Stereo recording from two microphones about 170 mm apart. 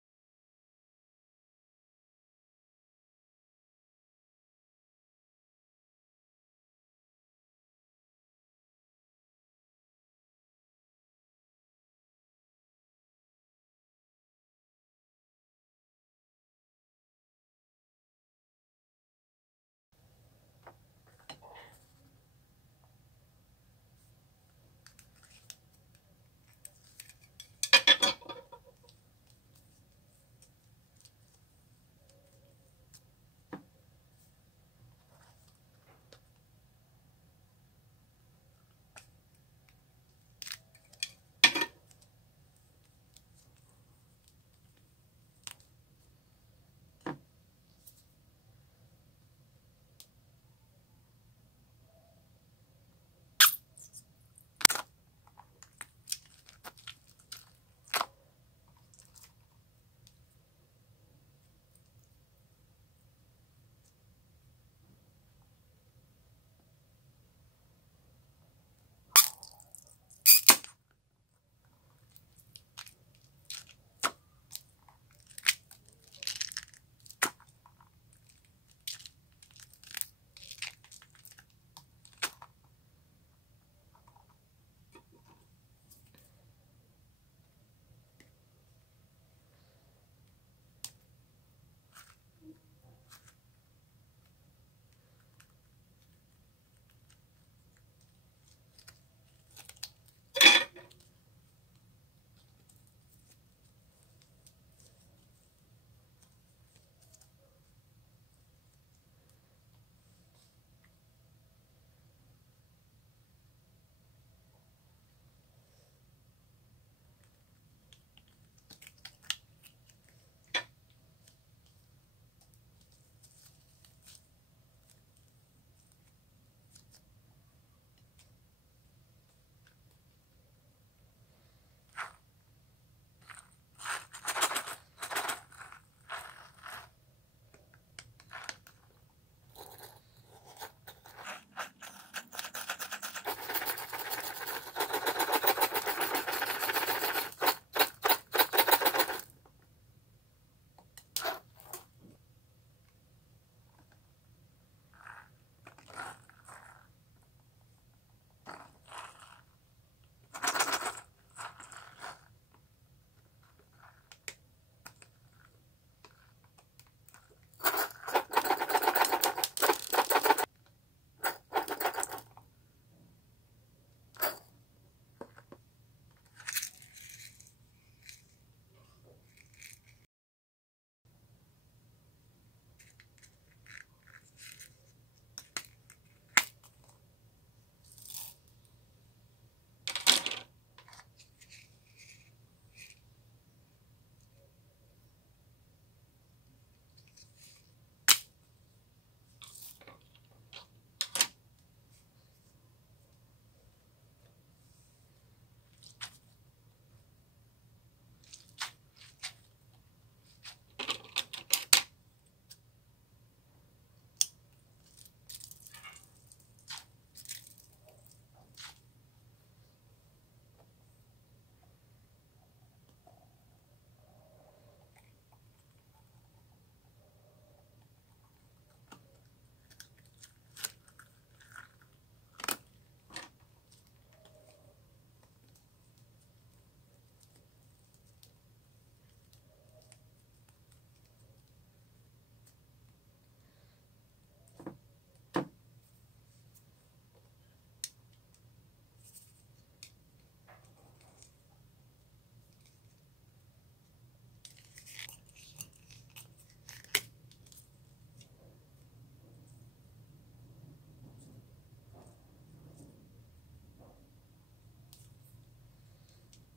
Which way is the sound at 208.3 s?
5° left (ahead or behind).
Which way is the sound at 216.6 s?
15° left (ahead or behind).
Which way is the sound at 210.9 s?
30° right (ahead or behind).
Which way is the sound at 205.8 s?
15° left (ahead or behind).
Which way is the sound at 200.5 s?
30° right (ahead or behind).